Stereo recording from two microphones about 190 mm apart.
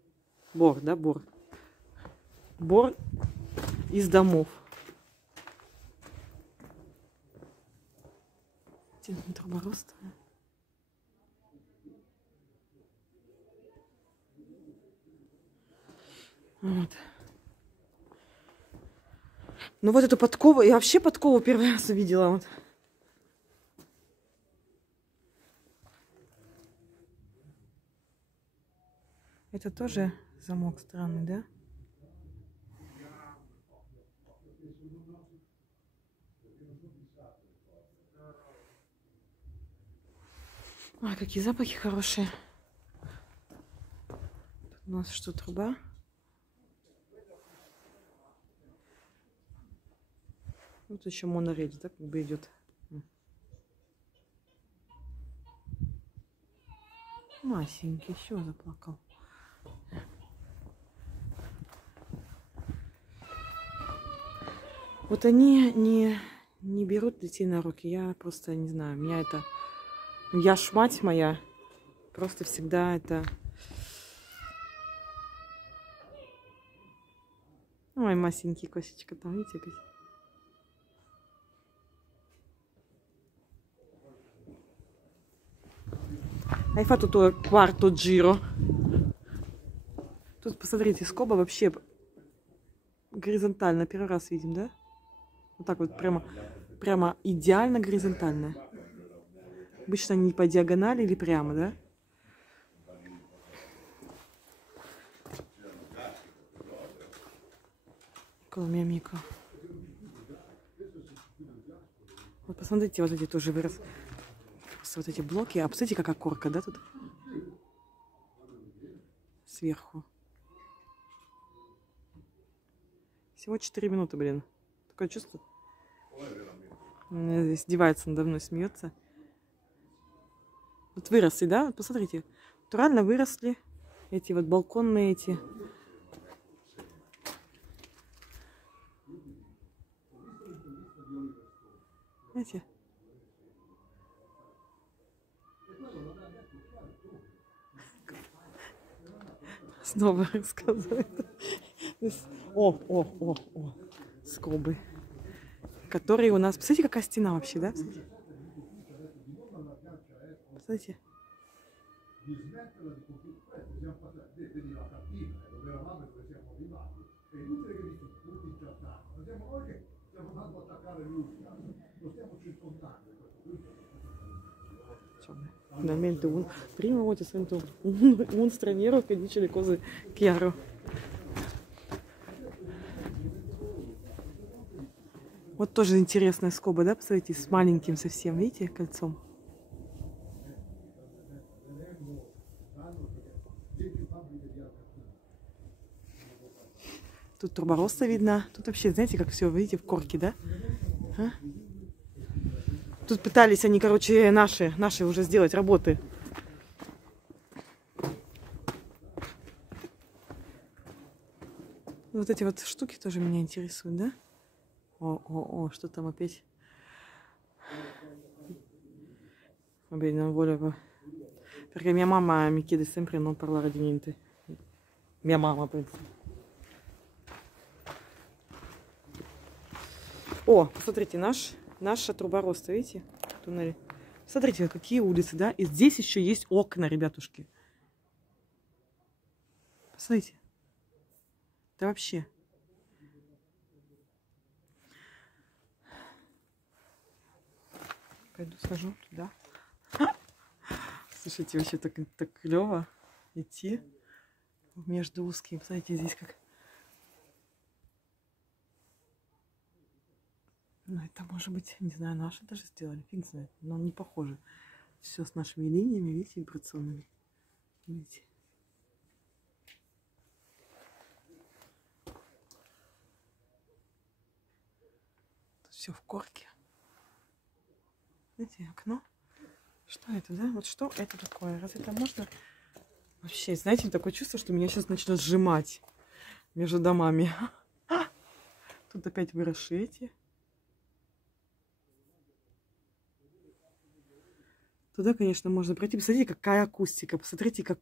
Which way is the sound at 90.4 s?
10° right (ahead or behind).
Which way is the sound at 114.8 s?
Centre (ahead or behind).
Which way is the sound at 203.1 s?
5° left (ahead or behind).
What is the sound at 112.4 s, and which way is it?
Speech, 10° right (ahead or behind).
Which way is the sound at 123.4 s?
Centre (ahead or behind).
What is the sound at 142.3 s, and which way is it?
Speech, centre (ahead or behind).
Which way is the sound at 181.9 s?
Centre (ahead or behind).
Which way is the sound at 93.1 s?
Centre (ahead or behind).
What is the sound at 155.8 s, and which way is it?
Speech, centre (ahead or behind).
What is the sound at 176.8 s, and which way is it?
Speech, 25° right (ahead or behind).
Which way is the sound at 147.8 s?
10° left (ahead or behind).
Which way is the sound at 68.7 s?
Centre (ahead or behind).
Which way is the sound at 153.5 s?
45° left (ahead or behind).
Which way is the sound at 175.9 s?
5° left (ahead or behind).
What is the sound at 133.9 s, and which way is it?
Speech, 10° right (ahead or behind).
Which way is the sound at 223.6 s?
25° right (ahead or behind).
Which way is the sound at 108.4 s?
Centre (ahead or behind).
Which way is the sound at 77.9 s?
Centre (ahead or behind).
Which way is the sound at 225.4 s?
25° right (ahead or behind).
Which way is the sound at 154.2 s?
20° left (ahead or behind).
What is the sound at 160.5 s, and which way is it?
Speech, centre (ahead or behind).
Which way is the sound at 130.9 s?
Centre (ahead or behind).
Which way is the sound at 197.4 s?
Centre (ahead or behind).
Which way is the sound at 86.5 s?
10° left (ahead or behind).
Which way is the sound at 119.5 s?
Centre (ahead or behind).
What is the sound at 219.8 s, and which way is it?
A woman's voice, centre (ahead or behind).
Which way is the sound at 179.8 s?
10° right (ahead or behind).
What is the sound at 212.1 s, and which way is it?
A woman's voice, centre (ahead or behind).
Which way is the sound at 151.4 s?
25° left (ahead or behind).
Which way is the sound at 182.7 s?
5° right (ahead or behind).